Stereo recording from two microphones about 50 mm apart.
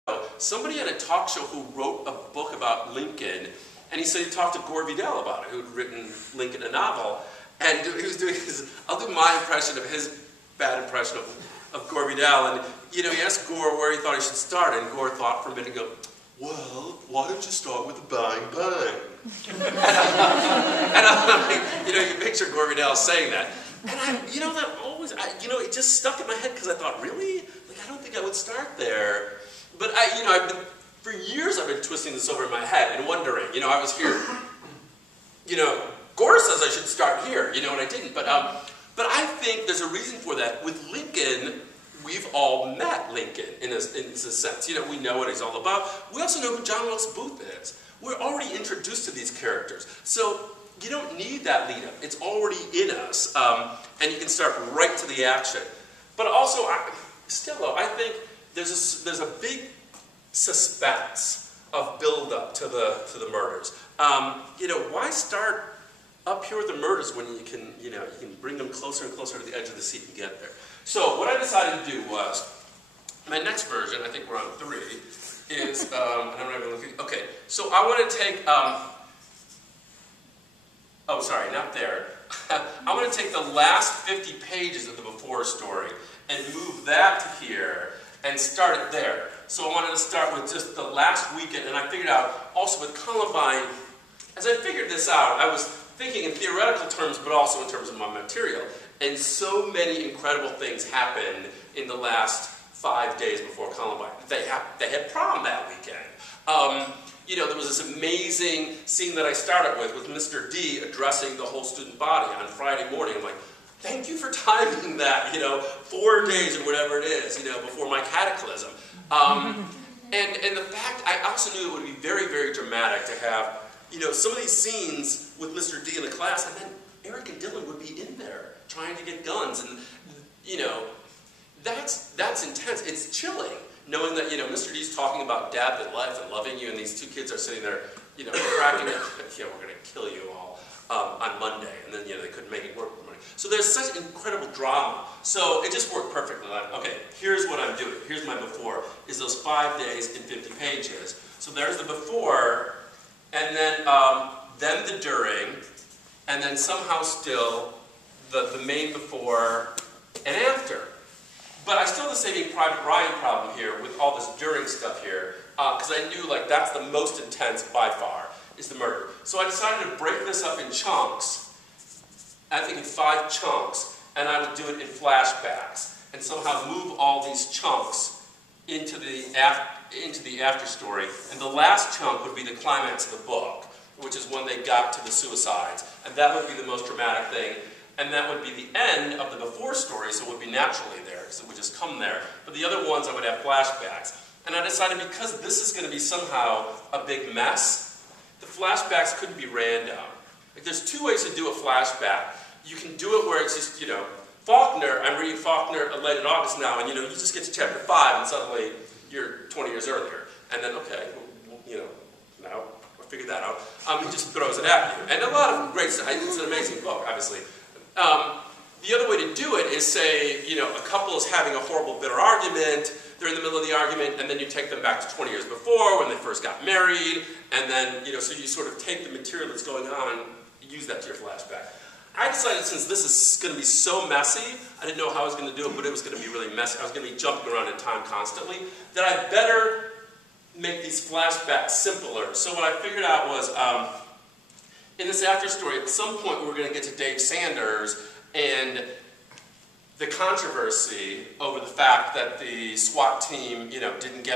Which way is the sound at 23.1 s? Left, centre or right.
Centre.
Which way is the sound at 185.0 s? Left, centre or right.
Centre.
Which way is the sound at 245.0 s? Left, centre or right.
Centre.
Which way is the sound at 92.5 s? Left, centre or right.
Centre.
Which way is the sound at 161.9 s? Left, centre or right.
Centre.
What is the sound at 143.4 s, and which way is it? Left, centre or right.
A man's voice, centre.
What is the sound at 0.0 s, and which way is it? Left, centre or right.
A man's voice, centre.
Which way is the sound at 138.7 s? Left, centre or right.
Centre.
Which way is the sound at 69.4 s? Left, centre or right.
Centre.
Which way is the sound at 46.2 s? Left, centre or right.
Centre.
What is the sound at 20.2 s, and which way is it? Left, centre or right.
Speech, right.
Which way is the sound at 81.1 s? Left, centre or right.
Centre.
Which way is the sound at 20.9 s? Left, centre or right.
Centre.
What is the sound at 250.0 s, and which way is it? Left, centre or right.
A man's voice, centre.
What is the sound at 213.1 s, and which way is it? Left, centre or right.
A man's voice, centre.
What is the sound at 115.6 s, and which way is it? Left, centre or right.
A woman's voice, centre.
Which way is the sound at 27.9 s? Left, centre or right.
Centre.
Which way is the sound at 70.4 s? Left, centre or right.
Centre.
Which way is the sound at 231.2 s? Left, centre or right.
Centre.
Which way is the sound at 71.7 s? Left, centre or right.
Centre.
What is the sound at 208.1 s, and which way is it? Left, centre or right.
A man's voice, centre.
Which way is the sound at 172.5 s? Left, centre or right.
Centre.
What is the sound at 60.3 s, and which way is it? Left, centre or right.
Speech, centre.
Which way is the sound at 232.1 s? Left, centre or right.
Centre.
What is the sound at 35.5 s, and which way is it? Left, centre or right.
A woman's voice, centre.